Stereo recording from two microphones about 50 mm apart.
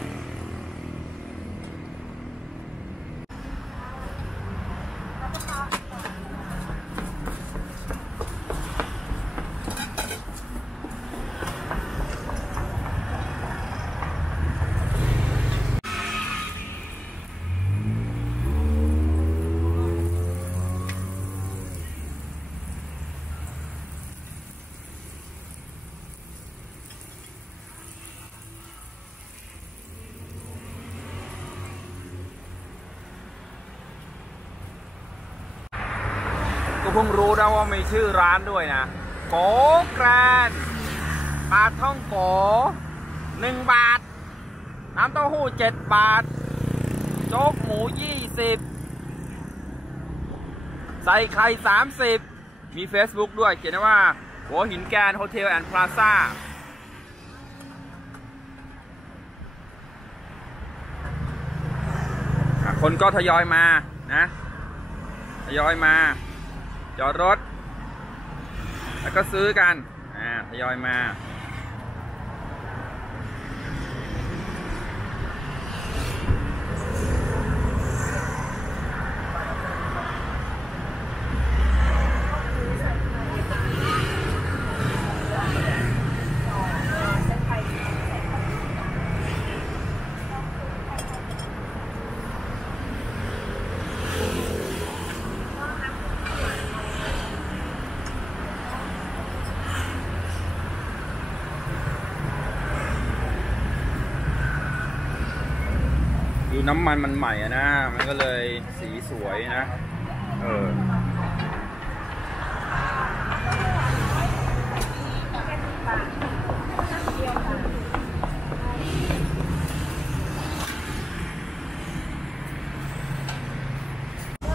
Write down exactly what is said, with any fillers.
เพิ่งรู้นะว่ามีชื่อร้านด้วยนะโกแกรนปลาท่องโกหนึ่งบาทน้ำเต้าหู้เจ็ดบาทโจ๊กหมูยี่สิบใส่ไข่สามสิบมี Facebook ด้วยเขียนว่าหัวหินแกนโฮเทลแอนด์พลาซ่าคนก็ทยอยมานะทยอยมาจอดรถแล้วก็ซื้อกันอ่าทยอยมาน้ำมันมันใหม่อะนะมันก็เลยสีสวยนะเออ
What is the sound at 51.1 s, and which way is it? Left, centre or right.
Speech, right.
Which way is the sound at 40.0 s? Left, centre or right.
Right.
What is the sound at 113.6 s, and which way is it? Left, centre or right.
Vehicle, centre.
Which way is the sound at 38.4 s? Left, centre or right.
Centre.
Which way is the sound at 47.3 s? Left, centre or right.
Right.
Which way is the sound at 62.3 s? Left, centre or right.
Centre.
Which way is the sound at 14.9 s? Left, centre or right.
Right.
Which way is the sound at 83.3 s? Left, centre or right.
Centre.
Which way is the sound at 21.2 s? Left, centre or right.
Centre.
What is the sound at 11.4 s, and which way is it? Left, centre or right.
Horse, centre.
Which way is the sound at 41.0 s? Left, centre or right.
Centre.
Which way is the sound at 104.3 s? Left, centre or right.
Centre.